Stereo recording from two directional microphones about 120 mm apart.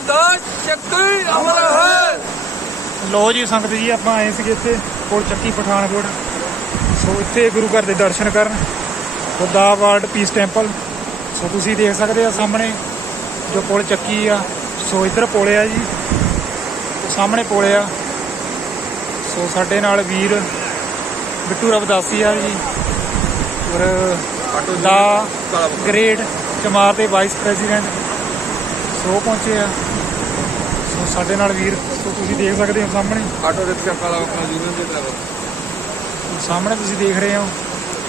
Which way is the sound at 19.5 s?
5° left (ahead or behind).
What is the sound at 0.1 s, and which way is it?
Vehicle, 20° left (ahead or behind).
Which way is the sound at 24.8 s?
5° left (ahead or behind).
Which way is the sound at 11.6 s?
10° left (ahead or behind).